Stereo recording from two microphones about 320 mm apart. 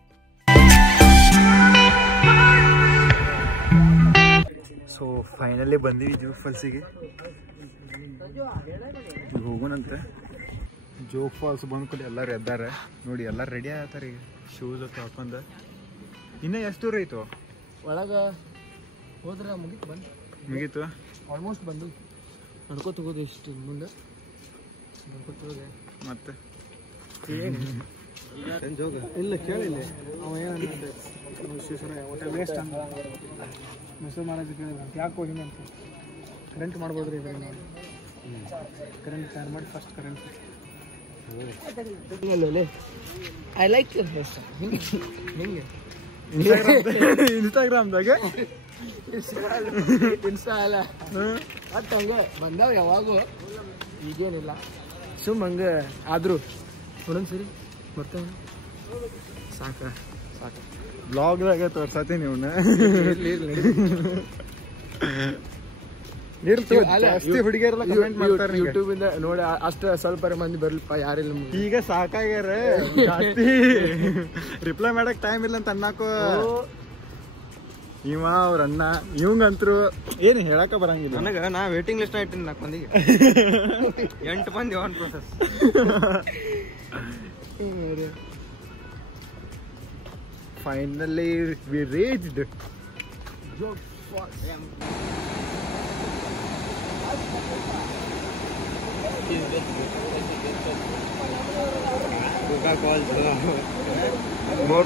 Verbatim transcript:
So finally ಬಂದಿವಿ Jog ಫಾಲ್ಸಿಗೆ. ಹೋಗೋಣಂತೆ. Jog falls ಬಂದ್ಕೊಂಡು ಎಲ್ಲರೂ ಎದ್ದಾರೆ ನೋಡಿ, ಎಲ್ಲರೂ ರೆಡಿ ಆಗತ್ತಾರೆ ಈಗ ಶೂಸ್ ಅಂತ ಹಾಕೊಂಡು. ಇನ್ನೂ ಎಷ್ಟು ದೂರ ಐತು ಒಳಗೆ ಹೋದ್ರೆ? ಮುಗೀತು ಬಂದು ಮುಗೀತು ಆಲ್ಮೋಸ್ಟ್ ಬಂದು ನಡ್ಕೋತ ಹೋಗೋದು ಇಷ್ಟು ಮುಂದೆ ನಡ್ಕೋತ ಹೋದೆ ಮತ್ತೆ ಜೋಗ ಇಲ್ಲ ಕೇಳಿಲ್ಲ ಅವ ಏನಂತ ಒಟ್ಟು ವೇಸ್ಟ್ ಅಂತ ಮೆಸೇಜ್ ಮಾಡೋದು ಕೇಳಿದ ಯಾಕೆ ಹೋಗಿನ ಅಂತ. ಕರೆಂಟ್ ಮಾಡ್ಬೋದ್ರಿ ಇವಾಗ ನಾವು ಕರೆಂಟ್ ತಯಾರು ಮಾಡಿ first current. I like your hair style. ಹಿಂಗೆ ಇನ್ಸ್ಟಾಗ್ರಾಮ್ದಾಗ ಇನ್ಸ್ಟಾ ಅಲ್ಲ ಮತ್ತೆ ಹಂಗೆ ಬಂದಾವ ಯಾವಾಗೂ ಈಗೇನಿಲ್ಲ ಸುಮ್ಮ ಹಂಗೆ ಆದರೂ ಒಂದೊಂದು ಸರಿ ಬರ್ತೇವೆ. ಸಾಕ ಸಾಕು ಬ್ಲಾಗ್ದಾಗ ತೋರ್ಸತ್ತೀನಿ ಇವನ್ನ. ಯೂಟ್ಯೂಬ್ ಇಂದ ನೋಡಿ ಅಷ್ಟ ಸ್ವಲ್ಪ ಮಂದಿ ಬರ್ಲಿಪ್ಪ ಯಾರಿಲ್ಲ. ಈಗ ಸಾಕಾಗ್ಯಾರ ಜಾಸ್ತಿ ರಿಪ್ಲೈ ಮಾಡಕ್ ಟೈಮ್ ಇಲ್ಲ ಅಂತ ಅನ್ನಕೋ ಇವ ಅವ್ರ ಅಣ್ಣ ಇವಂಗಂತ್ರು ಏನ್ ಹೇಳಕ ಬರಂಗಿಲ್ಲ. ನನಗ ನಾ ವೇಟಿಂಗ್ ಲಿಸ್ಟ್ ಇಟ್ಟಿನಿ ನಾಲ್ಕು ಮಂದಿಗೆ ಎಂಟು ಮಂದಿ on process. Finally we reached Jog falls. Coca-Cola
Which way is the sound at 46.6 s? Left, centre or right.
Centre.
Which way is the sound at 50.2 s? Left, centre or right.
Centre.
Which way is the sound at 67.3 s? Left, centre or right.
Centre.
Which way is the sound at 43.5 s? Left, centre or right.
Right.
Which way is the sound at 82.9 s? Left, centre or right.
Right.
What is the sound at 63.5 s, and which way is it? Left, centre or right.
Speech, centre.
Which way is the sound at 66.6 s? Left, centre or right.
Right.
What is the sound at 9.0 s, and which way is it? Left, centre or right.
Speech, centre.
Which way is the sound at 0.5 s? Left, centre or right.
Centre.